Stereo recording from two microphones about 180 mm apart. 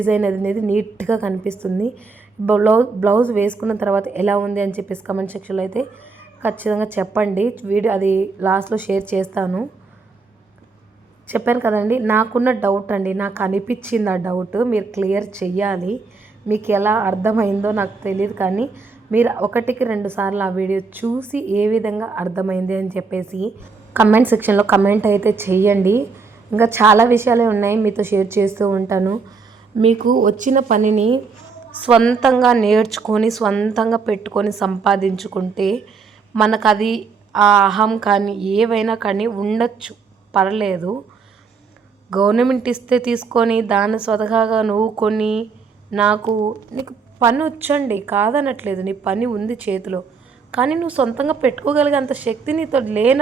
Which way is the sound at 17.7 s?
10° right (ahead or behind).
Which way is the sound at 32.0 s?
5° left (ahead or behind).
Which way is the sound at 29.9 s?
50° right (ahead or behind).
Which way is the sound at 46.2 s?
35° right (ahead or behind).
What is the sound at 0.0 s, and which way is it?
A woman's voice, 10° right (ahead or behind).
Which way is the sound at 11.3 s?
10° right (ahead or behind).